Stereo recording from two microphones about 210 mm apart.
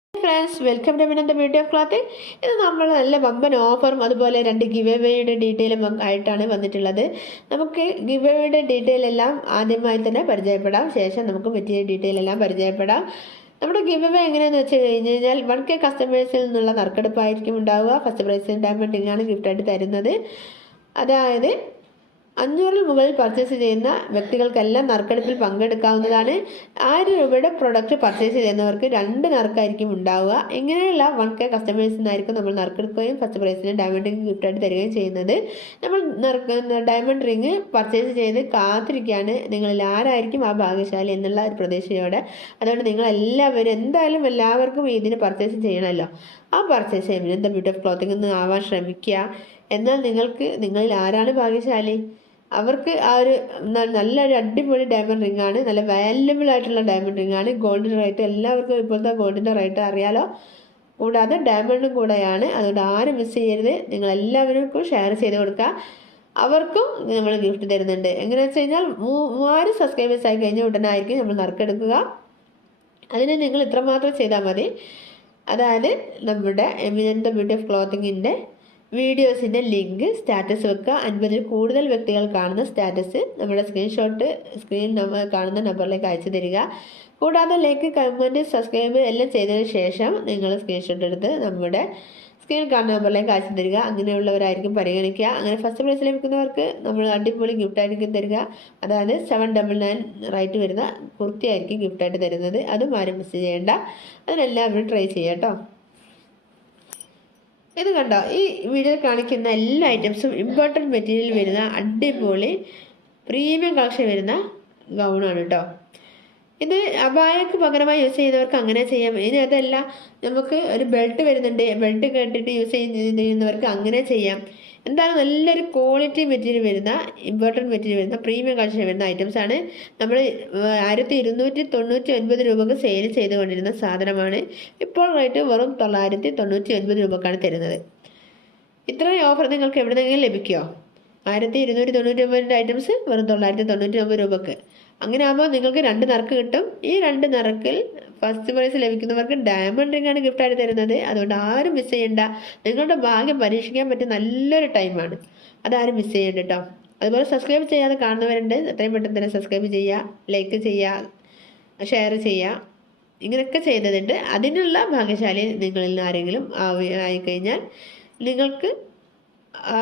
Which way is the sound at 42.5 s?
35° left (ahead or behind).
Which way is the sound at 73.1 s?
35° left (ahead or behind).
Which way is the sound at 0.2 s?
35° left (ahead or behind).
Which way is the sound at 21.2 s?
35° left (ahead or behind).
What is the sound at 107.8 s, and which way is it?
A woman's voice, 40° left (ahead or behind).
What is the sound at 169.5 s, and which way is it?
Burping, 35° left (ahead or behind).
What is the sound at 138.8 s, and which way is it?
A woman's voice, 40° left (ahead or behind).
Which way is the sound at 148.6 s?
35° left (ahead or behind).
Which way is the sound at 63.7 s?
35° left (ahead or behind).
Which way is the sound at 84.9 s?
35° left (ahead or behind).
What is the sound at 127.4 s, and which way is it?
A woman's voice, 40° left (ahead or behind).